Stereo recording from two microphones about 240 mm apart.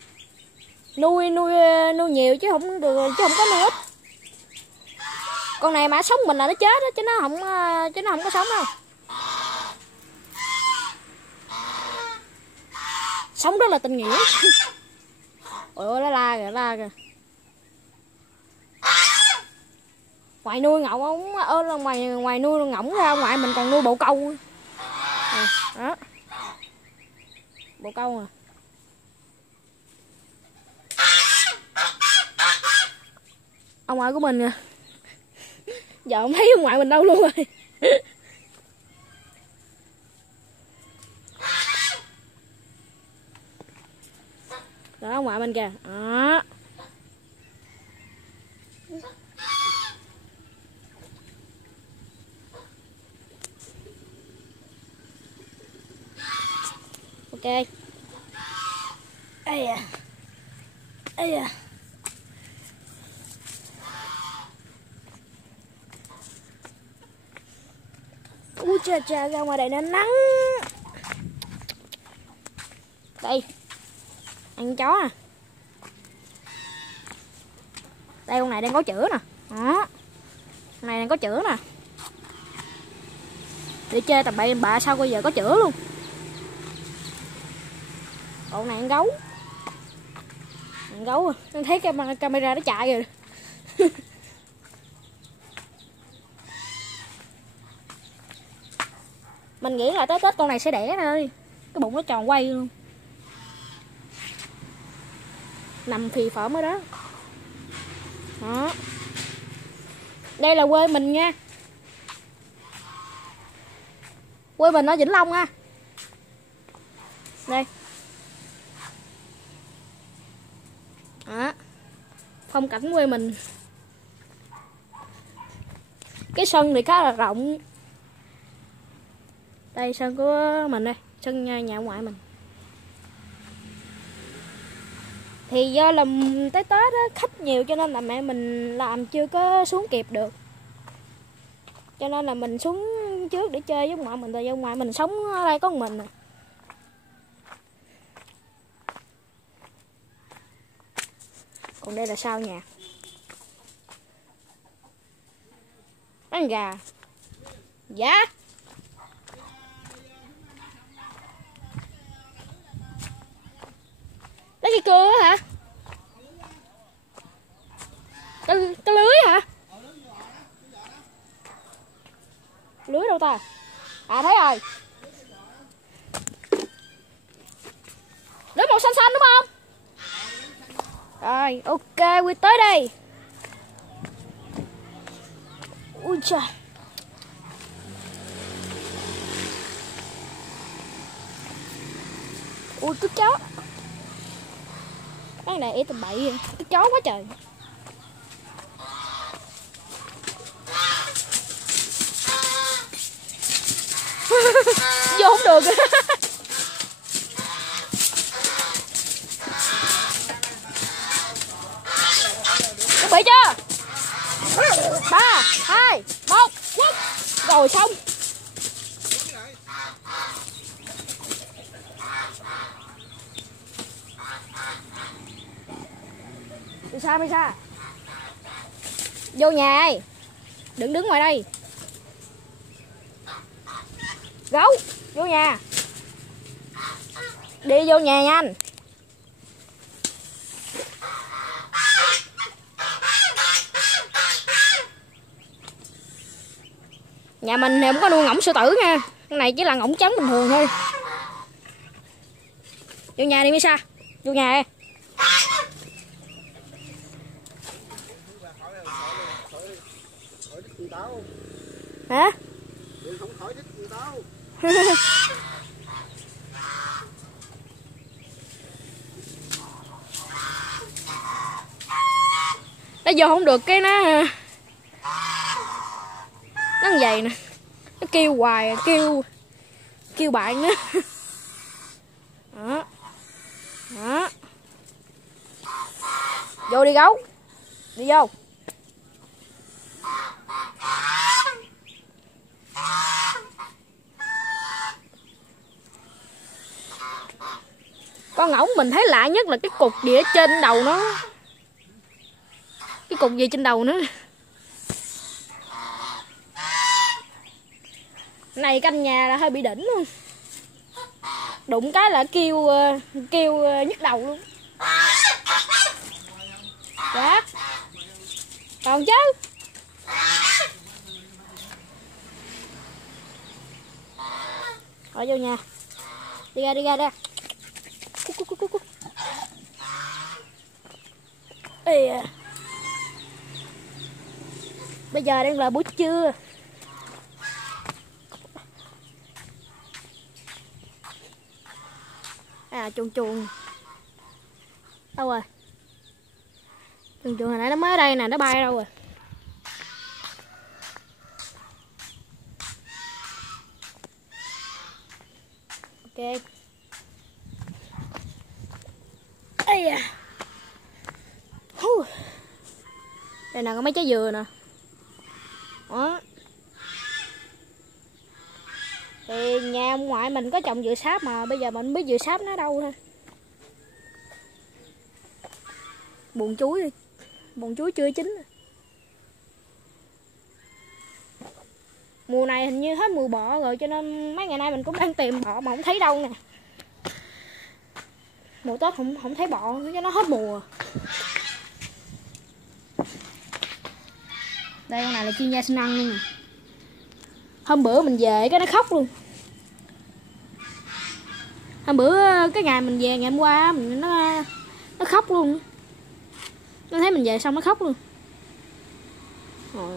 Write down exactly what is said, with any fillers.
Nuôi nuôi nuôi nhiều chứ không được, chứ không có nuôi ít. Con này mà sống mình là nó chết đó, chứ nó không chứ nó không có sống đâu. Sống rất là tình nghĩa. Ôi ôi, nó la kìa, la kìa. Ngoài nuôi ngỗng ông ơ là ngoài ngoài nuôi ngỗng ra ngoài mình còn nuôi bồ câu. À, đó. Bồ câu à. Ông ngoại của mình nè. Giờ không thấy ông ngoại mình đâu luôn rồi. Đó ông ngoại mình kìa. Đó. Ok. Ây da. Ây da. Ui chà chà, ra ngoài đây nó nắng. Đây. Ăn chó nè. Đây con này đang có chữa nè. Đó. Con này đang có chữa nè. Đi chơi tầm bậy bạ sao bây giờ có chữa luôn. Con này ăn gấu. Ăn gấu à. Nó thấy camera nó chạy rồi. Mình nghĩ là tới Tết con này sẽ đẻ thôi. Cái bụng nó tròn quay luôn. Nằm phì phởm ở đó. Đó. Đây là quê mình nha. Quê mình ở Vĩnh Long ha. Đây. Đó. Phong cảnh quê mình. Cái sân thì khá là rộng. Đây sân của mình đây, sân nhà, nhà ngoại mình. Thì do là tới Tết á, khách nhiều cho nên là mẹ mình làm chưa có xuống kịp được. Cho nên là mình xuống trước để chơi với ngoại mình, tại vì ngoại mình sống ở đây có một mình nè. Còn đây là sau nhà. Ăn gà. Dạ. Lấy cái cưa hả? Cái, cái lưới hả? Lưới đâu ta? À thấy rồi. Lưới màu xanh xanh đúng không? Rồi ok, Quy tới đây. Ui trời. Ui cứ chó. Cái này ý tầm bậy vậy. Cái chó quá trời. Vô không được. Chuẩn bị chưa? Ba, hai, một, quất. Rồi xong. Đi xa đi xa. Vô nhà ơi. Đừng đứng ngoài đây. Gấu, vô nhà. Đi vô nhà nhanh. Nhà mình thì không có nuôi ngỗng sư tử nha. Cái này chỉ là ngỗng trắng bình thường thôi. Vô nhà đi Misa. Vô nhà đi. Hả? Nó vô không được cái nó nó như vậy nè, nó kêu hoài, kêu kêu bạn nữa. Đó. Đó. Vô đi gấu, đi vô. Con ngỗng mình thấy lạ nhất là cái cục gì ở trên đầu nó. Cái cục gì trên đầu nữa. Này canh nhà là hơi bị đỉnh luôn. Đụng cái là kêu kêu nhức đầu luôn. Dạ. Còn chứ. Thôi vô nhà. Đi ra đi ra ra. Cút cút cút cút cút. Ê à. Bây giờ đang là buổi trưa. À chuồn chuồn. Đâu rồi? Chuồn chuồn hồi nãy nó mới ở đây nè, nó bay đâu rồi? Ok. Ây da. Đây nè có mấy trái dừa nè. Đó. Thì nhà ông ngoại mình có trồng dừa sáp mà bây giờ mình không biết dừa sáp nó đâu thôi. Buồn chuối đi. Buồn chuối chưa chín. Mùa này hình như hết mùa bọ rồi cho nên mấy ngày nay mình cũng đang tìm bọ mà không thấy đâu nè. Mùa Tết không không thấy bọ cho nó hết mùa. Đây con này là chim nha sinh ăn luôn. Hôm bữa mình về cái nó khóc luôn. Hôm bữa cái ngày mình về ngày hôm qua mình nó nó khóc luôn. Nó thấy mình về xong nó khóc luôn. Rồi.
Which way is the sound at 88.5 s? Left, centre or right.
Centre.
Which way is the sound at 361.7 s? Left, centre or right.
Centre.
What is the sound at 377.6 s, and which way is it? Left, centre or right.
Speech, centre.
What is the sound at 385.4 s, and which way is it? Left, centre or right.
A woman's voice, right.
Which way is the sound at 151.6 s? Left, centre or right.
Centre.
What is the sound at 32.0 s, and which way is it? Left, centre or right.
Goose, left.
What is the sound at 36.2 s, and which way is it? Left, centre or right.
A woman's voice, right.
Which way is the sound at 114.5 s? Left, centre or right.
Centre.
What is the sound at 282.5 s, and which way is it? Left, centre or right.
Snake, centre.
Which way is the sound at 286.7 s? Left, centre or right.
Centre.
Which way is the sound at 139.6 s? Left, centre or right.
Centre.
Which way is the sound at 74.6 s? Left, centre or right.
Centre.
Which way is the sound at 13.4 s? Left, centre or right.
Right.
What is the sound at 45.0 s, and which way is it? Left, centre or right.
A woman's voice, centre.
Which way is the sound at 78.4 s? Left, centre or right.
Centre.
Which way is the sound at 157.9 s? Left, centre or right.
Right.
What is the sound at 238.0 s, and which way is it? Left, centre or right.
Speech, centre.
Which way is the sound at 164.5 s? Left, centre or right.
Right.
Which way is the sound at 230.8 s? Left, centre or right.
Right.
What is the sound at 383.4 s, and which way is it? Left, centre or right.
A woman's voice, right.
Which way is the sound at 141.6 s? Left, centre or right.
Right.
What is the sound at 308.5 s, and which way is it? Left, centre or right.
Speech, right.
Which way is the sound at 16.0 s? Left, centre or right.
Centre.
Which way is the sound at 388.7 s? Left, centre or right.
Right.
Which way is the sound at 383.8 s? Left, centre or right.
Right.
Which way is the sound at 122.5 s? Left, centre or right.
Right.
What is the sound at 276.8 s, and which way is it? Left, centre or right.
Speech, centre.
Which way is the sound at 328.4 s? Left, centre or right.
Centre.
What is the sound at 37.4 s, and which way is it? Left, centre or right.
Speech, right.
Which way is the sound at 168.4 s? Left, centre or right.
Right.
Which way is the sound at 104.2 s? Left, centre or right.
Right.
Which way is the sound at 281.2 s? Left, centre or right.
Centre.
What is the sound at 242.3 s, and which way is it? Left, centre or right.
Fowl, left.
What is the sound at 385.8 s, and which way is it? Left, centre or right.
Speech, right.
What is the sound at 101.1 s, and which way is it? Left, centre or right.
Speech, centre.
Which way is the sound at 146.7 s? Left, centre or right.
Centre.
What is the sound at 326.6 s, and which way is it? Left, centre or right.
Speech, centre.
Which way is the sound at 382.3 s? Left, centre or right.
Right.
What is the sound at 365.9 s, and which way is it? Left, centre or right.
Speech, right.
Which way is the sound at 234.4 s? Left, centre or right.
Centre.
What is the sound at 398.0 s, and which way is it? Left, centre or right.
A woman's voice, centre.